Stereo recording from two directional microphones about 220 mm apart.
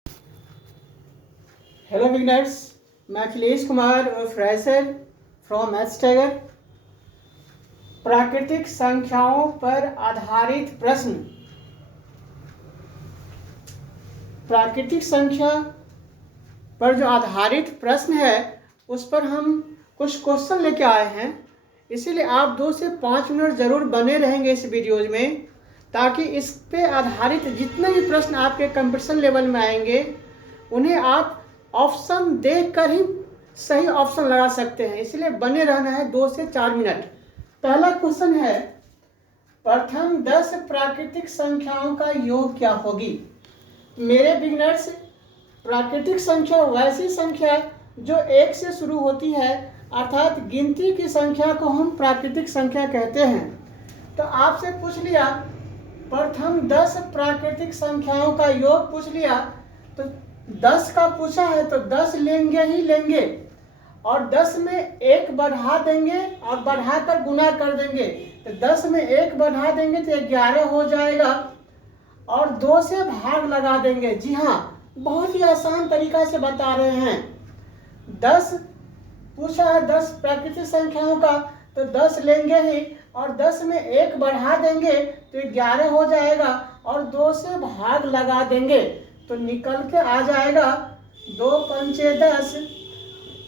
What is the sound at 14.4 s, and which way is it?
A woman's voice, 30° left (ahead or behind).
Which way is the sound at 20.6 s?
5° right (ahead or behind).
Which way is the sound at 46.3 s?
25° left (ahead or behind).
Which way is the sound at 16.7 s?
10° left (ahead or behind).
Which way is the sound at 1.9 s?
30° left (ahead or behind).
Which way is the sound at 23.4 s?
10° right (ahead or behind).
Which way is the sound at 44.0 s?
35° left (ahead or behind).